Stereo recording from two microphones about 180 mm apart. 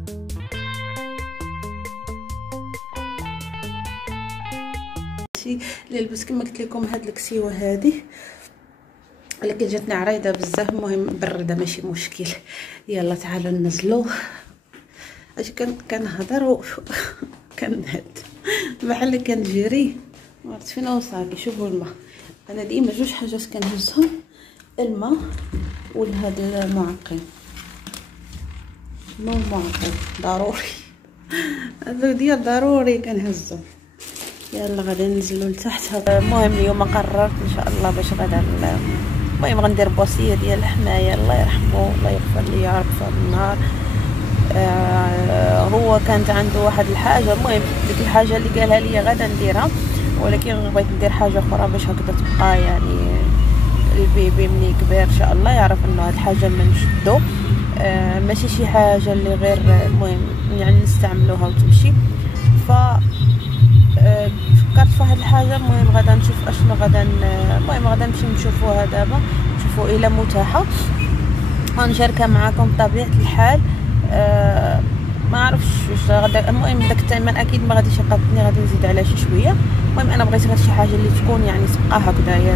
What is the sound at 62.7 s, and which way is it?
Music, 5° right (ahead or behind).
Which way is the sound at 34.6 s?
10° right (ahead or behind).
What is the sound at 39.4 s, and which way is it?
Speech, 5° right (ahead or behind).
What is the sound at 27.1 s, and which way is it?
Speech, 25° left (ahead or behind).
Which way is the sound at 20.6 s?
Centre (ahead or behind).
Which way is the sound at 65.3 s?
5° right (ahead or behind).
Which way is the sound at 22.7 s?
15° left (ahead or behind).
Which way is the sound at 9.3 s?
5° right (ahead or behind).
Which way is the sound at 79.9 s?
5° right (ahead or behind).